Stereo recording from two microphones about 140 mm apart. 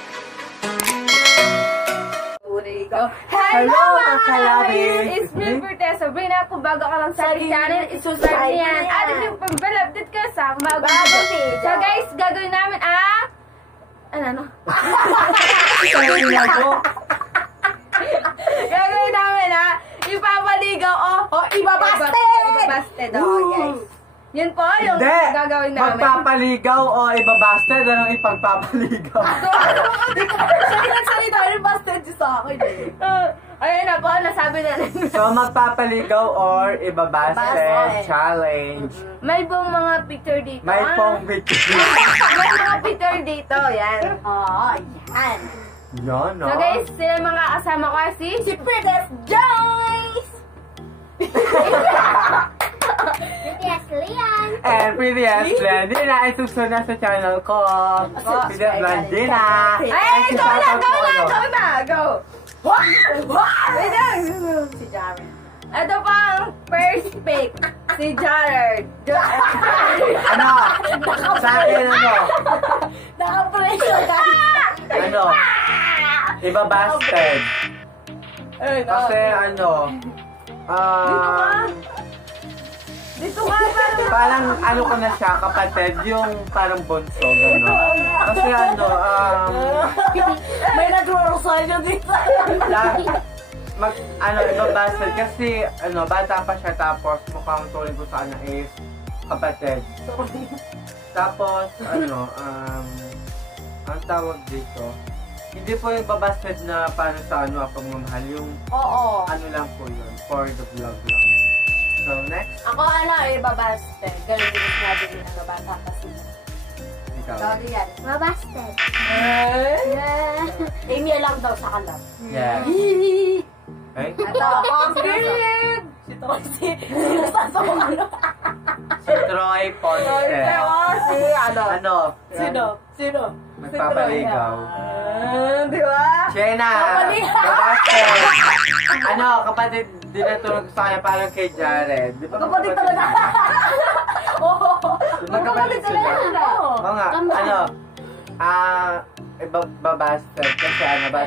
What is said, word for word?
Hello mga kalabis! It's me, Bertha Sabrina. Kung bago ka lang sa ating channel, isusubscribe niyan. At yung pag-bell update ka sa magbago video. So guys, gagawin namin ang... Ano, ano? Gagawin namin ha, ipapaligaw o oh, ibabasted! Ibabasted o guys. Yun po yung De, gagawin namin. Magpapaligaw o ibabasted? Anong ipagpapaligaw? Sabi ng salita, ibabasted sa akin. Uh, ayun na po, nasabi na rin. So magpapaligaw or ibabasted challenge. May pong mga picture dito. May pong picture. May mga picture dito, yan. Oo, yan. Yan, no? So guys, sila mga kasama ko si si Princess Joyce! Princess Lian! And Princess Blandina ay susunod sa channel ko. Princess Blandina! Ay, go na! Go na! Go na! Go! Wait lang! Si Jared. Ito pa ang first pick. Si Jared. Ano? Sa akin ano? Naka-pressure ka. Ano? Ibabasted. Kasi ano? Ah... Dito ka, parang... Parang ano ko na siya, kapatid, yung parang bunso, gano'n. Kasi ano, um... may nag-rorosal dito. Mag, ano, ibabasted kasi, ano, bata pa siya, tapos mukhang tuloy ko sa ano is kapatid. Tapos, ano, um... ang tawag dito, hindi po yung babasted na paano sa ano, pagmamahal, yung... Oo. Ano lang po yun, for the vlog lang. So, next? Ako, ano, ibabasted. Ganun din natin yung ano, bata kasi. Ikaw? Sorry yan. Ibabasted. Eh? Amy lang daw sa kalam. Yeah. Eh? Ito, ako, period! Si Troy, si... Sino mo ano? Si Troy Ponce. Si ano? Ano? Sino? Sino? Magpapaligaw. Di ba? Jenna! Babasted! Ano, kapatid, dinatulog sa kanya parang kay Jared. Magkapatid talaga! Oo! Magkapatid talaga! Oo nga, ano, ah, babasted kasi ano,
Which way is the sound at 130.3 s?
Centre (ahead or behind).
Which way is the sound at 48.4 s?
30° left (ahead or behind).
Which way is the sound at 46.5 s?
10° left (ahead or behind).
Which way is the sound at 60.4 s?
Centre (ahead or behind).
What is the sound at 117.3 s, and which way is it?
Speech, centre (ahead or behind).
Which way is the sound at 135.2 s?
20° left (ahead or behind).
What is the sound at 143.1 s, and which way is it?
Snicker, 25° left (ahead or behind).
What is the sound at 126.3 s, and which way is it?
Speech, 35° left (ahead or behind).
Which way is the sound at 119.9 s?
25° right (ahead or behind).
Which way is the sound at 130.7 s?
25° left (ahead or behind).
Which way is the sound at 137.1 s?
35° left (ahead or behind).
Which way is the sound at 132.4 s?
40° left (ahead or behind).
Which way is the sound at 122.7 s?
30° left (ahead or behind).